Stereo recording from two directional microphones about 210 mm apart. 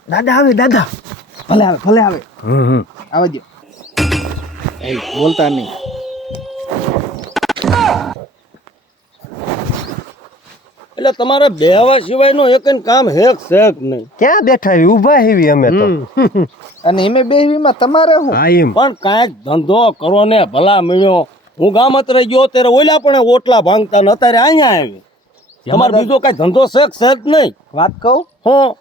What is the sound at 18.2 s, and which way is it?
Speech, 40° left (ahead or behind).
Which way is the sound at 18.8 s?
20° left (ahead or behind).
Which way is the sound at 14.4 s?
40° left (ahead or behind).